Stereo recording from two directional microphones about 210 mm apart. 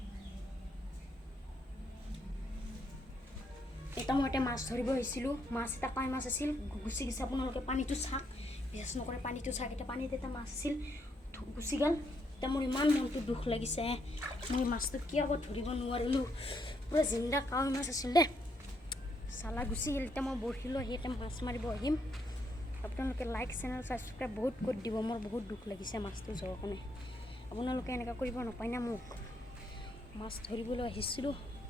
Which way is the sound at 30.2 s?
25° left (ahead or behind).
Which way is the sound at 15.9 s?
25° left (ahead or behind).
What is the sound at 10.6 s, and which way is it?
A woman's voice, 15° left (ahead or behind).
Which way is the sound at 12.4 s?
20° left (ahead or behind).